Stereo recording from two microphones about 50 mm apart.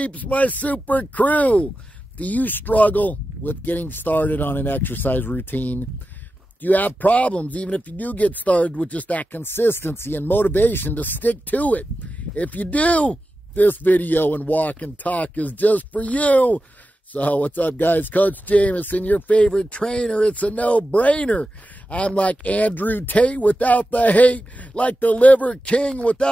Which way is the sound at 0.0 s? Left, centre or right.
Left.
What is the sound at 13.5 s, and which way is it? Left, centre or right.
Speech, left.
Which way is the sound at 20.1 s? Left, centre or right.
Left.